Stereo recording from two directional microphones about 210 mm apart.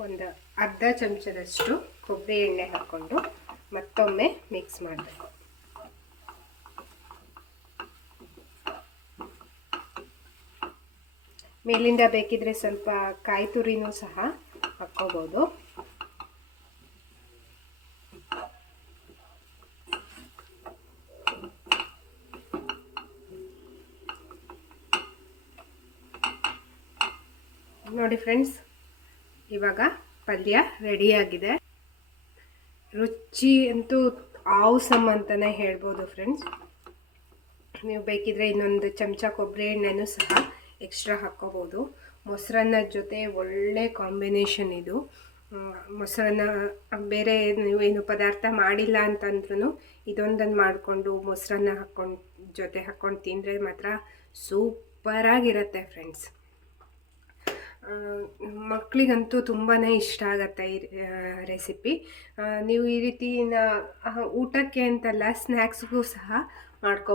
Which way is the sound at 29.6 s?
50° left (ahead or behind).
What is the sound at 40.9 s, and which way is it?
Speech, 45° left (ahead or behind).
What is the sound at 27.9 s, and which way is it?
Speech, 40° left (ahead or behind).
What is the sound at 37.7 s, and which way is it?
Speech, 35° left (ahead or behind).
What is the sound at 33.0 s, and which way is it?
Speech, 50° left (ahead or behind).